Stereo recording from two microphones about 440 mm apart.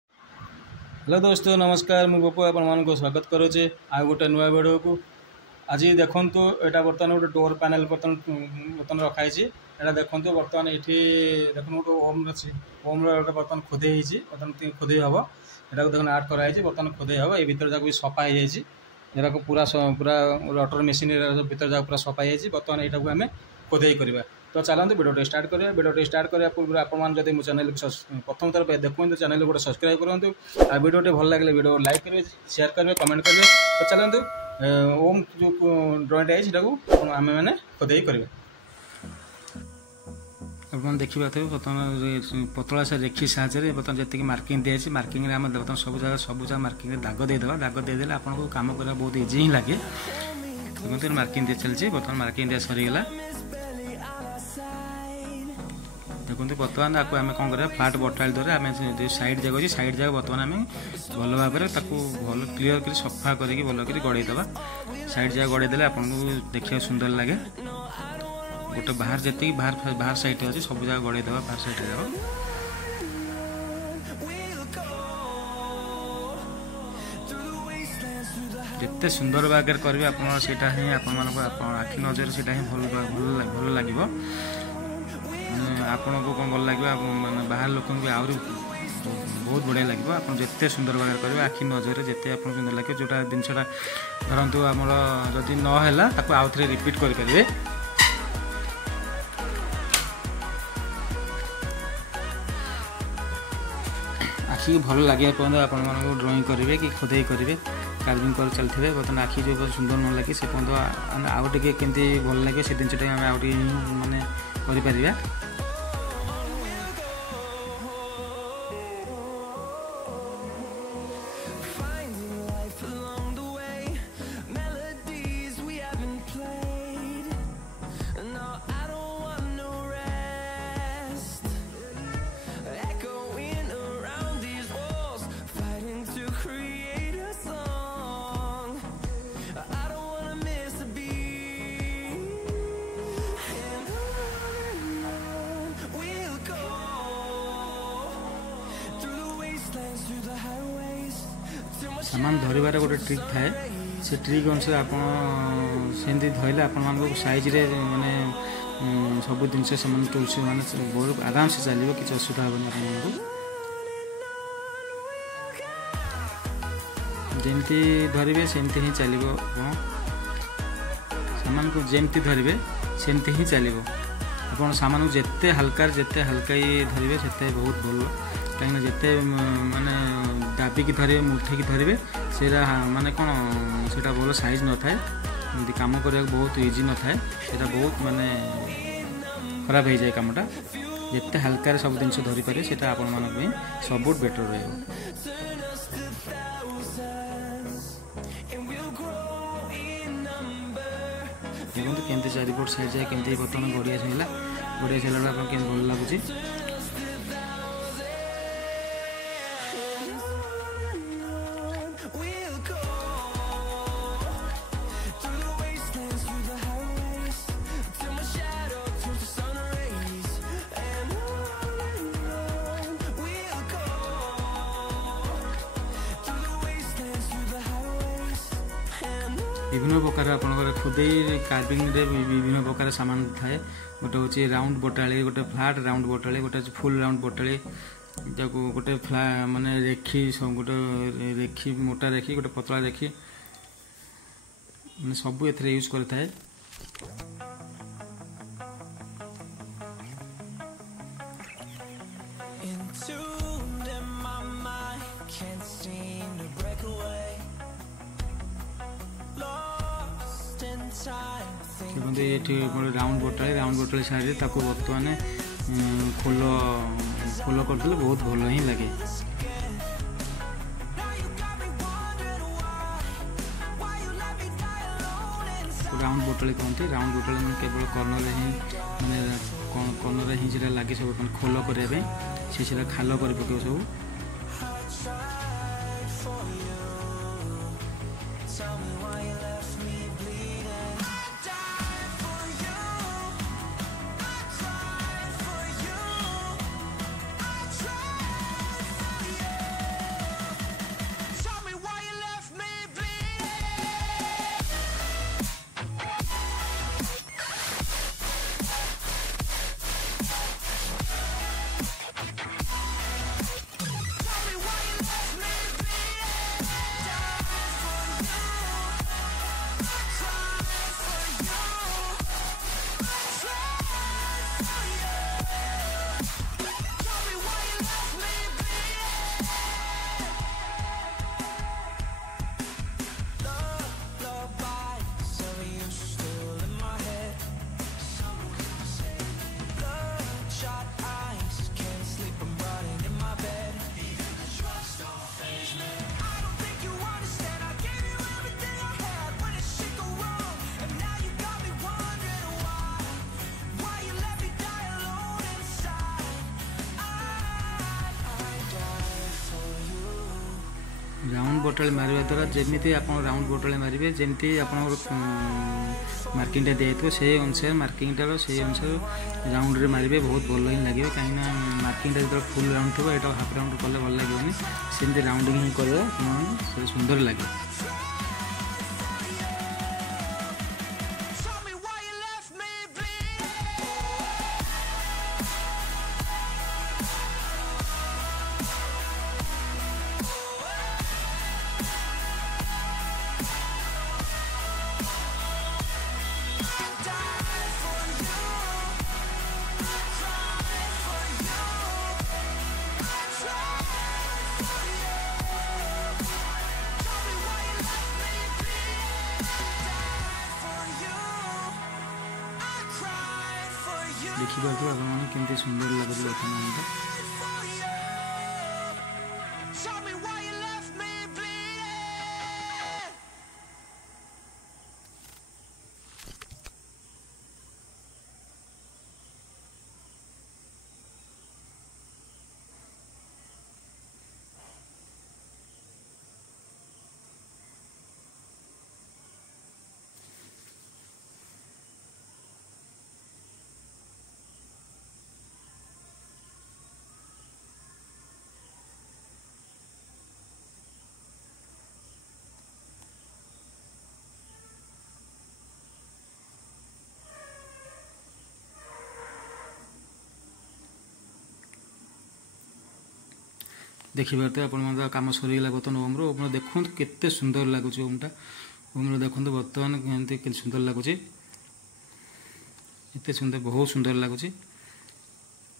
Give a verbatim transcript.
Hello दोस्तों नमस्कार, मुझे बपू आपण को स्वागत करुचे आ गोटे नुआ वीडियो को। आज देखूँ यहाँ बर्तमान गोटे डोर पैनल बर्तमान बर्तमान रखाई यहाँ देखूँ बर्तमान ये देखो गोटे ओम अच्छी ओम रोटे बर्तमान खोदे बर्तमान खोदे हम यहाँ देख आर्ट कराई बर्तमान खोदे हम ये भर जाक भी सफा हो जाए पूरा पूरा रटर मेसीन भर जाक पूरा सफा हो बर्तमान यहाँ आम खोदे करवा। तो चलते वीडियो स्टार्ट करिया। वीडियो स्टार्ट करने पूर्व आपड़ी मो चैनल प्रथम थर देखते चैनल गोटे सब्सक्राइब करूँ आ वीडियो भल लगे वीडियो लाइक करेंगे शेयर करेंगे कमेंट करेंगे। तो चलते ओम जो ड्रॉइंग है आम मैंने खोदे करेंगे। आप देखा थे बर्तमान पतला से रेखी साहाଯ୍य बर्तमान जी मार्किंग दिखाई मार्किंग आम बर्तमान सब जगह सब जगह मार्किंग दाग देदेवा दाग देदेले आपको काम करना बहुत इजी ही लगे। मार्किंग दिया चलती बर्तमान मार्किंग दिया सरीगला। देखो बर्तमान आपको आम कौन कर फ्लाट बटाली द्वारा आम जो साइड जगह अच्छी साइड जगह बर्तमान आम भल भाव भल क्लीयर कर सफा करके भल कर गड़ेदेवा। साइड जगह गड़ेदेले आपको देखा सुंदर लगे। गोटे बाहर जी बाहर बाहर साइड अच्छी सब जगह गड़ेदेवा बाहर साइड जगह। जिते सुंदर बागर करेंगे आपटा ही आखि नजर से भल भल लगे आपन को कौन भल लगे माने बाहर लोक भी आहरी बहुत बढ़िया लगे। आप जिते सुंदर भाव करेंगे आखि नजर जिते आप सुंदर लगे जोटा जिनसा धरतु आमर जदि नहला आउ थे रिपीट करेंगे। आखि भल लगे पर्यटन आप ड्रॉइंग करेंगे कि खोदे करेंगे कार्विंग कर चलते बर्तमान आखि जो सुंदर न लगे से पर्यटन आउ टे केमती भल लगे से जिनसा आम आउटे माने करें। सामान धरबार गोटे ट्रिक थाए से ट्रिक अनुसार आप धरले आप साइज रे माने सब जिनस टूल्स माने बहुत आराम से चलो कि असुविधा हेनी। जमती धरवे सेमती ही चलो सामान को जमती धरवे सेमती ही चलो। आप सामान को जिते हल्का जिते हल्का धरवे से बहुत भल कहीं जिते माने दाबिकी धरवे मुठेकी धरवे से माने कौन से भल साइज न थाए काम करने बहुत इजी न थाए से बहुत माने खराब हो जाए कामटा। जिते हल्का सब जिन धरी पारे से आप सब बेटर रहे। देखो केमती चारिपट साइड जाए केमती बर्तमान गड़िया सारा गड़िया सारा आप भल लगुच। विभिन्न प्रकार आपंकर खुदे कार्विंग विभिन्न प्रकार सामान थाए। गोटे हूँ राउंड बटाली गोटे फ्लाट राउंड बटाली गोटे फुल राउंड बटाली गोटे फ्ला माने रेखी गोटे रेखी मोटा रेखी गोटे पतला रेखी मैं सब एथरे यूज करता है। ये गोटे राउंड बोतल राउंड बोतल साइड ताको बर्तमान खोल खोल करदे बहुत भल ही लगे। राउंड बोतल कहते राउंड बोतल केवल कर्नर ही माने कर्नर ही से लगे सब खोल करने से खाल कर पके सब राउंड बोतल मारिबा द्वारा जमी आप राउंड बोतल मारे जमी आप मार्किंग दिखाई से अनुसार मार्किंग टार से अनुसार राउंड रे मारे बहुत भल ही लगे कहीं मार्किंग जो फुल राउंड थो ये हाफ राउंड कले भल लगे सेमती राउंडिंग ही कर सुंदर लगे। देखिए आपने सुंदर लगे बर्तमान देखिए तो आप कम सरीगला बर्तमान ओम रो देखो केते सुंदर लगुच ओमटा ओम देखो बर्तमान एमती सुंदर लगुच एत सुंदर बहुत सुंदर लगुच।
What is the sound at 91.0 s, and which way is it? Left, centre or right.
Speech, right.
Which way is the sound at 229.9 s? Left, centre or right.
Right.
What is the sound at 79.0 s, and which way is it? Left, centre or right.
Speech, right.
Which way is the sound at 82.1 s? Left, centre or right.
Right.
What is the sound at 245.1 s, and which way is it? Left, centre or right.
Speech, right.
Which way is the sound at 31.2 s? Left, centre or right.
Right.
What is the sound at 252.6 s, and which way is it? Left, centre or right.
Music, centre.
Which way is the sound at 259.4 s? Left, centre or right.
Centre.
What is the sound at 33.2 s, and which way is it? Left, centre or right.
Speech, centre.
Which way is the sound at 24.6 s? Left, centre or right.
Right.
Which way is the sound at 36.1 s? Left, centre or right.
Right.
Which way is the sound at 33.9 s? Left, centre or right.
Right.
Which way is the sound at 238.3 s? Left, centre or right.
Right.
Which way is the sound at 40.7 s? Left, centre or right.
Right.